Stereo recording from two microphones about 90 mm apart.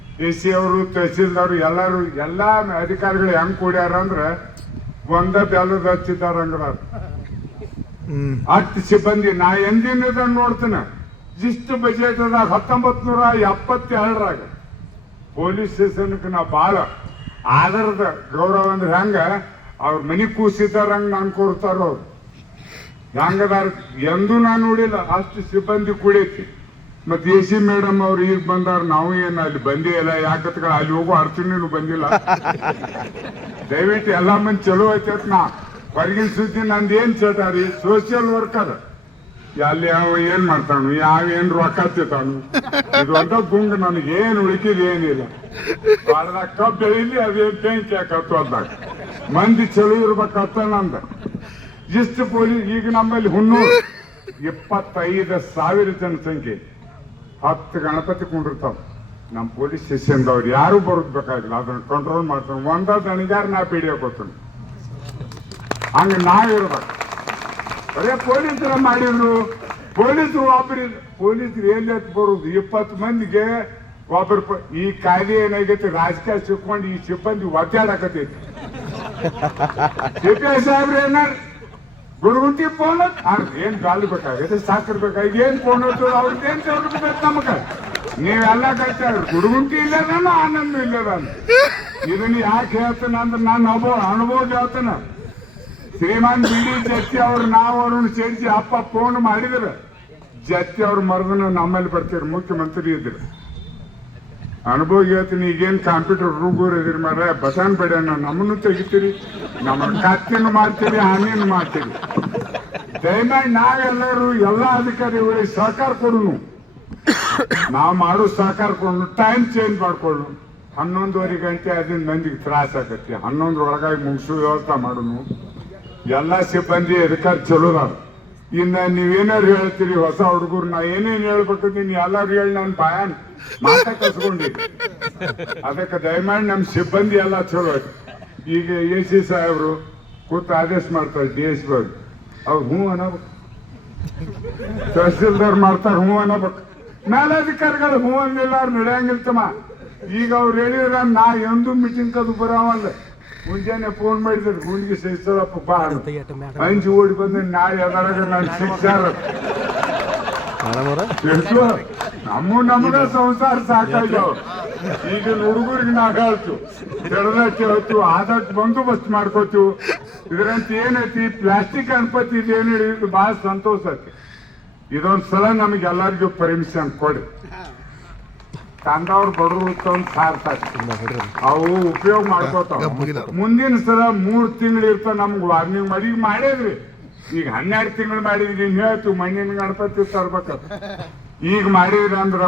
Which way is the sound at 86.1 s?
15° right (ahead or behind).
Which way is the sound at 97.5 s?
25° right (ahead or behind).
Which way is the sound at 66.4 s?
20° right (ahead or behind).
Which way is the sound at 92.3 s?
20° right (ahead or behind).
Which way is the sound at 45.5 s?
15° right (ahead or behind).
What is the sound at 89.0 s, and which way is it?
A man's voice, centre (ahead or behind).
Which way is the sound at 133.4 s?
45° right (ahead or behind).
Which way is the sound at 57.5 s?
20° right (ahead or behind).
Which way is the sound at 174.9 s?
30° right (ahead or behind).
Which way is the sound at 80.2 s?
20° right (ahead or behind).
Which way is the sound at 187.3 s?
10° right (ahead or behind).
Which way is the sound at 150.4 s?
30° right (ahead or behind).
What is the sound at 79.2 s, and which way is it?
Speech, 35° right (ahead or behind).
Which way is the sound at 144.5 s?
25° right (ahead or behind).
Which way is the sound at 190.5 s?
15° left (ahead or behind).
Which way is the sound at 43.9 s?
20° right (ahead or behind).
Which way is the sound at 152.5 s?
10° right (ahead or behind).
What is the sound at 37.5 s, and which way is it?
A man's voice, 35° right (ahead or behind).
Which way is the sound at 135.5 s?
25° right (ahead or behind).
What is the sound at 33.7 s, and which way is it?
A man's voice, 25° right (ahead or behind).